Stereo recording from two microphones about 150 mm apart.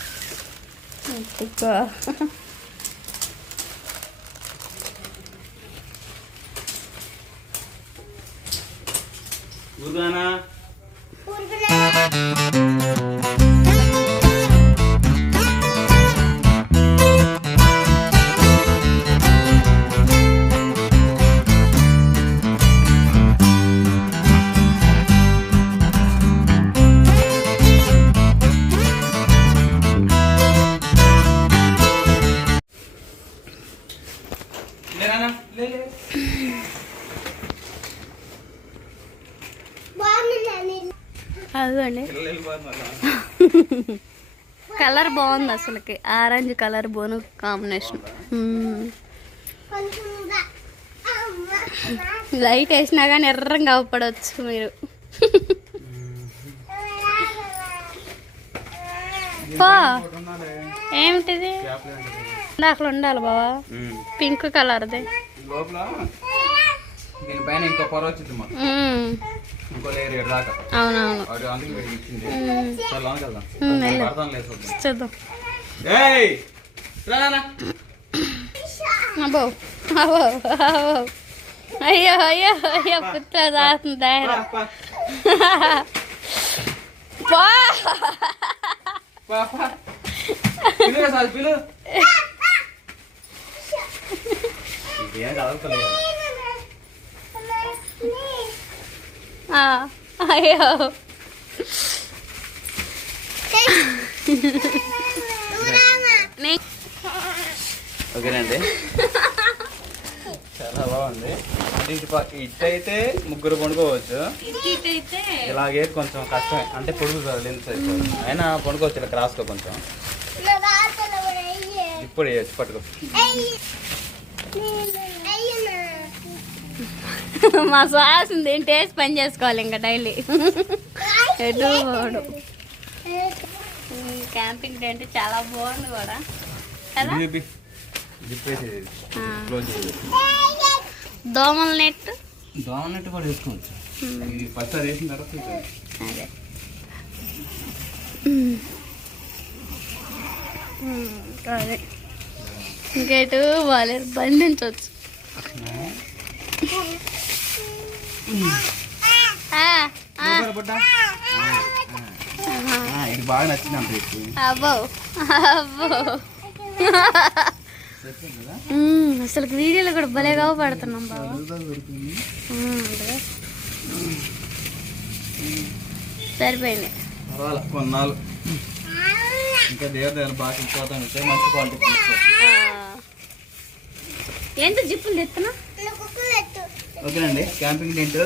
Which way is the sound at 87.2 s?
15° right (ahead or behind).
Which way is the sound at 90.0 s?
Centre (ahead or behind).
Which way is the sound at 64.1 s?
5° right (ahead or behind).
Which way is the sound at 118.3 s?
5° left (ahead or behind).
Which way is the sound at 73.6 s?
15° right (ahead or behind).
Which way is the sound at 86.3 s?
10° right (ahead or behind).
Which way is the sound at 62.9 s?
15° left (ahead or behind).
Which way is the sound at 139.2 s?
10° left (ahead or behind).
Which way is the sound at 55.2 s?
5° right (ahead or behind).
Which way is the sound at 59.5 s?
15° right (ahead or behind).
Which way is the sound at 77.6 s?
15° right (ahead or behind).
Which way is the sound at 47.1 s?
Centre (ahead or behind).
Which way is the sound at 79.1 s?
Centre (ahead or behind).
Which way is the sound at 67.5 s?
20° right (ahead or behind).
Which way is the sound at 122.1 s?
Centre (ahead or behind).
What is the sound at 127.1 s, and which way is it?
A woman's voice, 15° left (ahead or behind).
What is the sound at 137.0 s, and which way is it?
A woman's voice, 5° left (ahead or behind).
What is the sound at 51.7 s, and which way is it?
A woman's voice, 10° left (ahead or behind).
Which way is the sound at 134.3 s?
15° right (ahead or behind).